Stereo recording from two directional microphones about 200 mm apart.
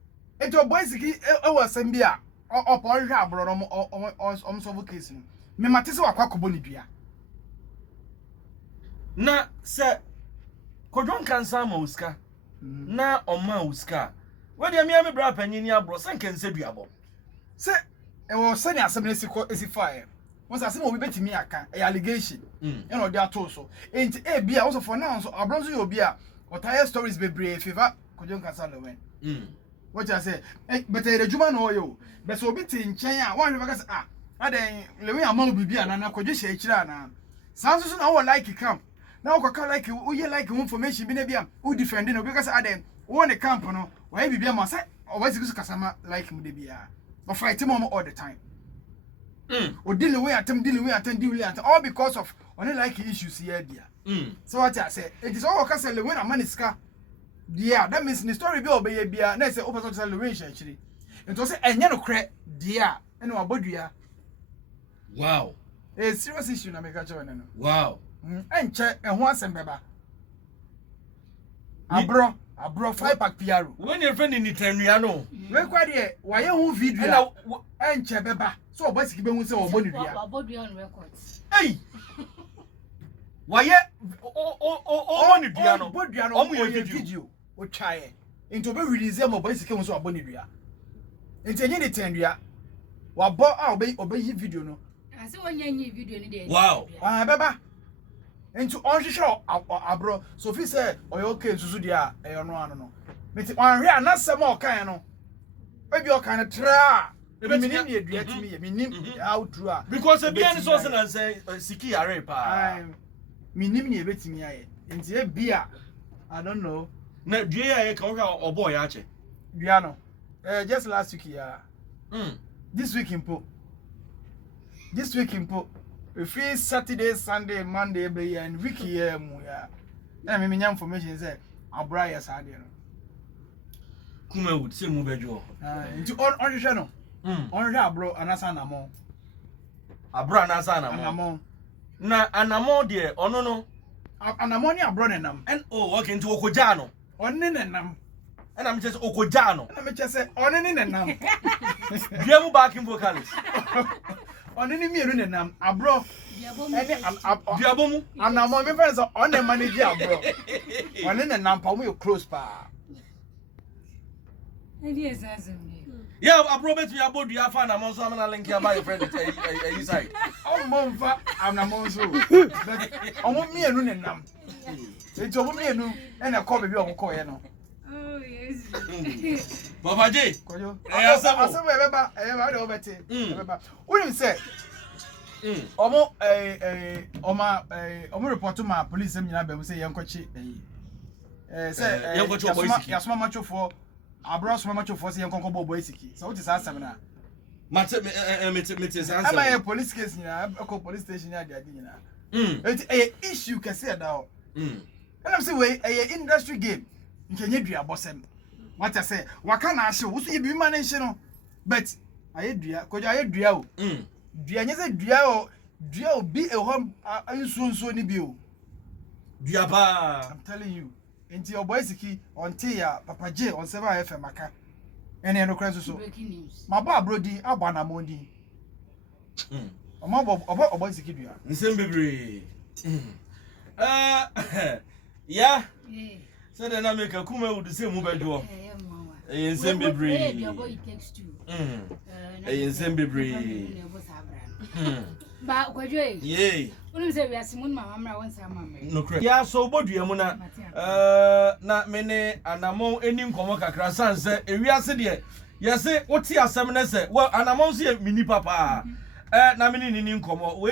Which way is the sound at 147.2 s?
60° left (ahead or behind).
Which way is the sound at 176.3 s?
5° left (ahead or behind).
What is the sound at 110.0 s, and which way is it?
A man's voice, 60° right (ahead or behind).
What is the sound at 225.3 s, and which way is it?
Speech, 15° right (ahead or behind).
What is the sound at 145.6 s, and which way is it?
Speech, 50° right (ahead or behind).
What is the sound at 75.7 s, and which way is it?
Speech, 55° left (ahead or behind).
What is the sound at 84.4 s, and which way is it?
Speech, 10° right (ahead or behind).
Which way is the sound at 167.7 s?
30° right (ahead or behind).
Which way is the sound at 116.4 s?
50° left (ahead or behind).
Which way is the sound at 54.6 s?
10° right (ahead or behind).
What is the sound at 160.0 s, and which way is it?
Speech, 60° right (ahead or behind).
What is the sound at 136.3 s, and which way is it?
Speech, 55° left (ahead or behind).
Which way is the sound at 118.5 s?
60° right (ahead or behind).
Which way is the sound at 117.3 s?
60° right (ahead or behind).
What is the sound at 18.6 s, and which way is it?
Speech, 20° left (ahead or behind).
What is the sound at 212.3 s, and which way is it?
Speech, 5° right (ahead or behind).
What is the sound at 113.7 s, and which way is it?
Speech, 60° left (ahead or behind).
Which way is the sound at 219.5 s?
65° right (ahead or behind).